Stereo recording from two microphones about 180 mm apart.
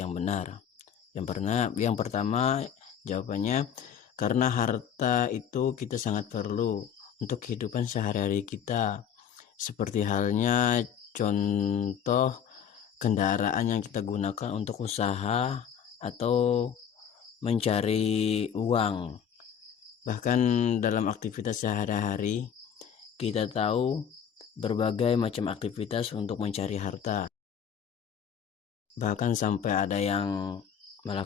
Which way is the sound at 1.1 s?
40° left (ahead or behind).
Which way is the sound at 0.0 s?
35° left (ahead or behind).